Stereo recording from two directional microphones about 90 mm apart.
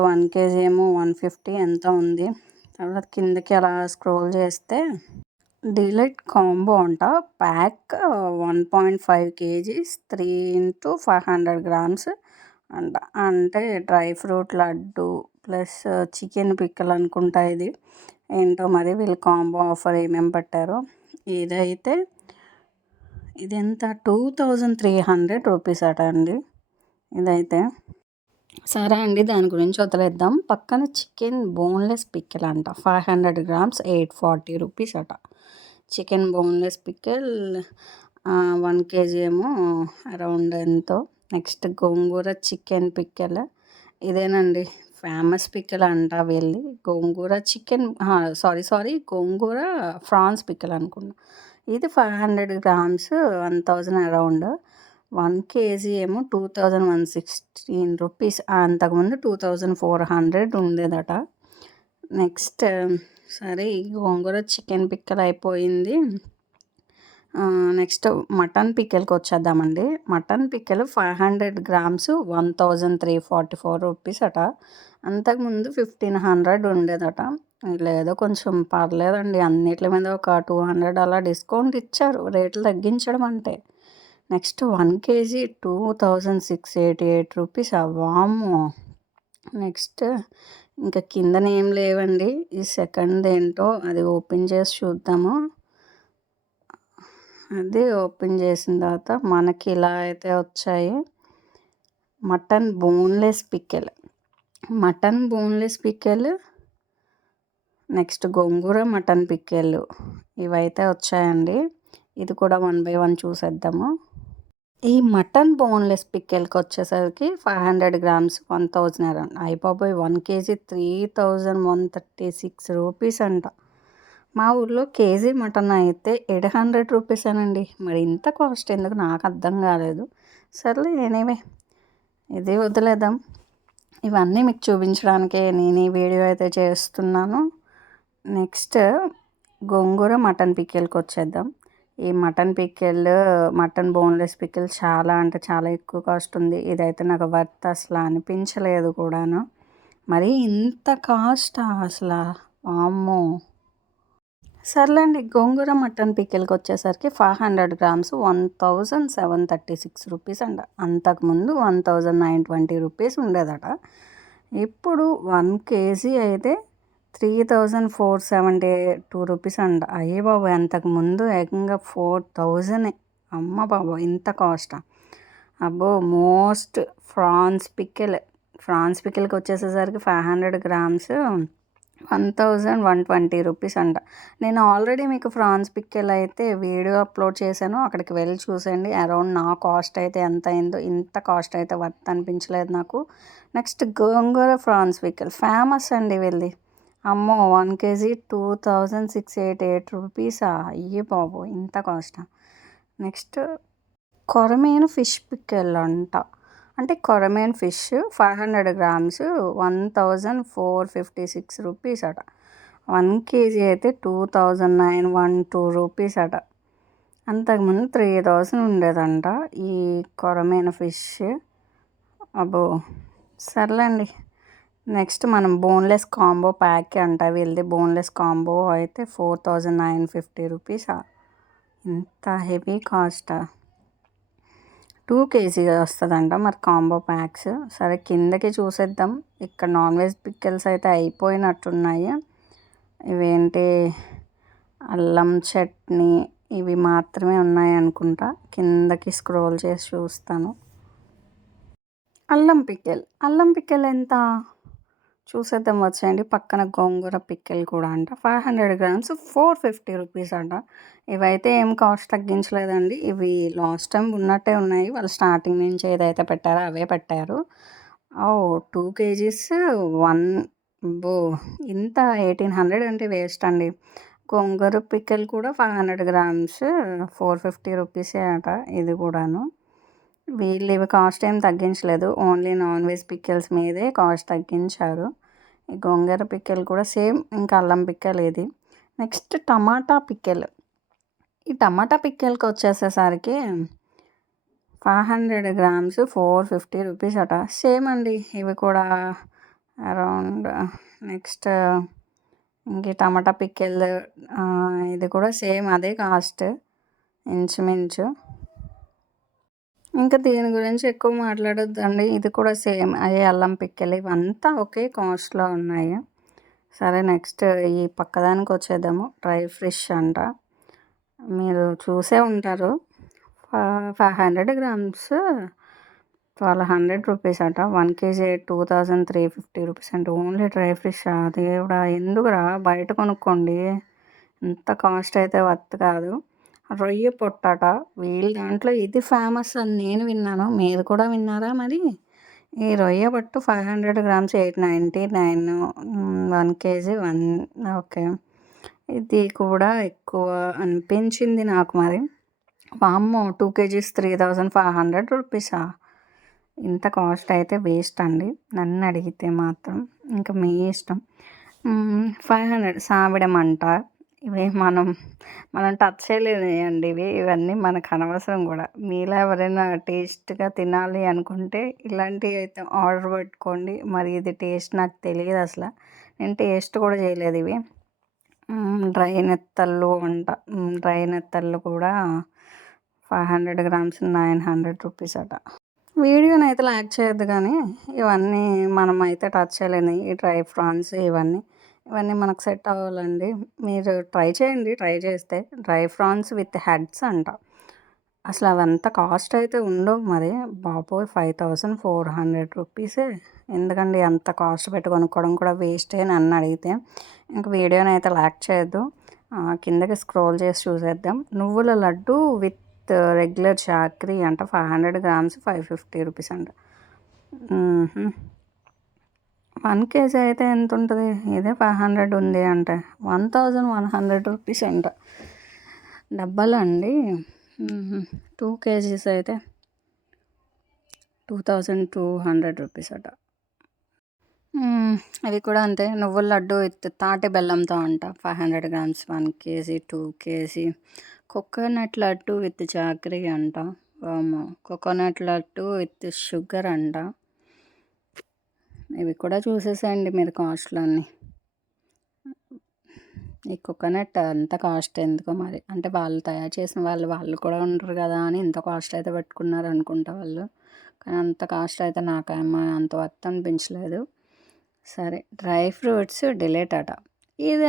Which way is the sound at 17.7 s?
25° right (ahead or behind).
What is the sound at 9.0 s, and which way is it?
A woman's voice, 45° right (ahead or behind).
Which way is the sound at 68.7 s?
85° right.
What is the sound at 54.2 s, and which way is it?
Speech, 30° right (ahead or behind).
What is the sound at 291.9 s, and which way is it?
Speech, 60° right (ahead or behind).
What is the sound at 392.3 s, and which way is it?
A woman's voice, 60° right (ahead or behind).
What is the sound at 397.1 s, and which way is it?
Speech, 35° right (ahead or behind).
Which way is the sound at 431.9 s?
50° right (ahead or behind).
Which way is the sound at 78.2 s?
50° right (ahead or behind).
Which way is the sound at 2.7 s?
45° right (ahead or behind).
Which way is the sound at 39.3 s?
45° right (ahead or behind).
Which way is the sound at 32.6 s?
60° right (ahead or behind).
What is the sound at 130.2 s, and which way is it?
A woman's voice, 45° right (ahead or behind).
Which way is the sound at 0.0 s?
35° right (ahead or behind).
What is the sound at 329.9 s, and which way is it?
Speech, 20° right (ahead or behind).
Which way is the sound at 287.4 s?
70° right (ahead or behind).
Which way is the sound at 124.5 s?
50° right (ahead or behind).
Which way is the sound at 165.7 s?
55° right (ahead or behind).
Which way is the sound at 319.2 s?
55° right (ahead or behind).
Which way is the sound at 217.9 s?
35° right (ahead or behind).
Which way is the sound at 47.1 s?
75° right (ahead or behind).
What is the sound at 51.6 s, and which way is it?
Speech, 55° right (ahead or behind).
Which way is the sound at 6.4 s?
20° right (ahead or behind).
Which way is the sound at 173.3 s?
25° right (ahead or behind).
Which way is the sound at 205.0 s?
40° right (ahead or behind).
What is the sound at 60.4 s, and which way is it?
Speech, 35° right (ahead or behind).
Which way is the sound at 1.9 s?
25° right (ahead or behind).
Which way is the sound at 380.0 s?
20° right (ahead or behind).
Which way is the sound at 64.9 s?
85° right.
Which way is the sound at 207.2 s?
25° right (ahead or behind).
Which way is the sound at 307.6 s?
35° right (ahead or behind).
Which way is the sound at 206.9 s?
40° right (ahead or behind).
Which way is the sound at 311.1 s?
30° right (ahead or behind).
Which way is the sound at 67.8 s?
70° right (ahead or behind).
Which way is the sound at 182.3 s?
35° right (ahead or behind).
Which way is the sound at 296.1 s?
50° right (ahead or behind).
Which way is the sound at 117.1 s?
80° right.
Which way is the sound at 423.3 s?
55° right (ahead or behind).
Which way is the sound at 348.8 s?
50° right (ahead or behind).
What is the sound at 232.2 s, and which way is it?
Speech, 60° right (ahead or behind).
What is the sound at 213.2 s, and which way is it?
Speech, 45° right (ahead or behind).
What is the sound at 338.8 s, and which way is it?
Speech, 55° right (ahead or behind).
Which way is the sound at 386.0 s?
70° right (ahead or behind).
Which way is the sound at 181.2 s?
20° right (ahead or behind).